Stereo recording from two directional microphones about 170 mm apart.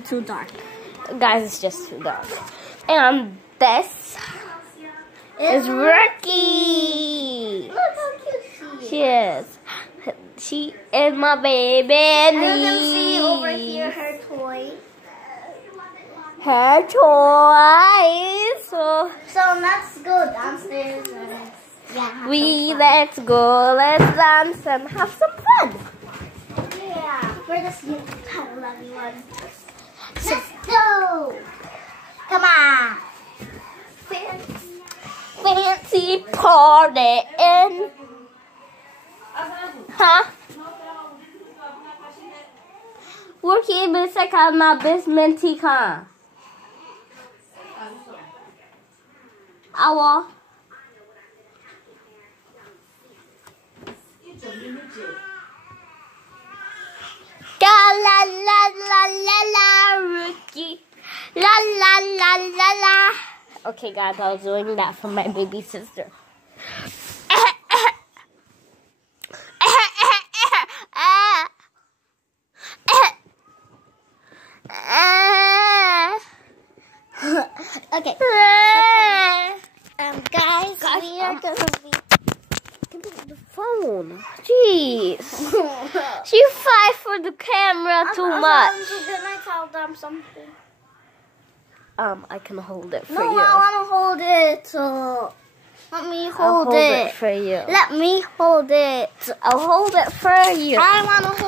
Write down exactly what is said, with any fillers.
Too dark. Guys, it's just too dark. And this is Rookie. Look how cute she is. She is. She is my baby. And you can see over here her toy. Her toys. So, so let's go downstairs. And, yeah, we let's go. Let's dance and have some fun. Yeah, we're just gonna have a lovely one. Let's go. Come on. Fancy, fancy party in. Huh? Working bisa kalma basement tika. Awo. La la la la la Rookie. La la la la la. Okay, guys, I was doing that for my baby sister. Okay. Um, guys, guys, we are gonna be. Give me the phone. Jeez. She fight for the camera I'm, too I'm, much. Can I tell them something? Um, I can hold it for no, you. No, I want to hold it. So let me hold, hold it. it for you. Let me hold it. I'll hold it for you. I want to hold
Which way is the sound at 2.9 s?
5° left (ahead or behind).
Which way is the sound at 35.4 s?
25° right (ahead or behind).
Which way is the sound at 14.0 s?
15° right (ahead or behind).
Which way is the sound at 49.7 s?
20° left (ahead or behind).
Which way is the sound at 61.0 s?
5° right (ahead or behind).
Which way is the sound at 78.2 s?
15° left (ahead or behind).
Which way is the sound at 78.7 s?
10° right (ahead or behind).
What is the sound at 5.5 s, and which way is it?
A child's voice, 10° left (ahead or behind).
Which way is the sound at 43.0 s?
20° left (ahead or behind).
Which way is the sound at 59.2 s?
25° left (ahead or behind).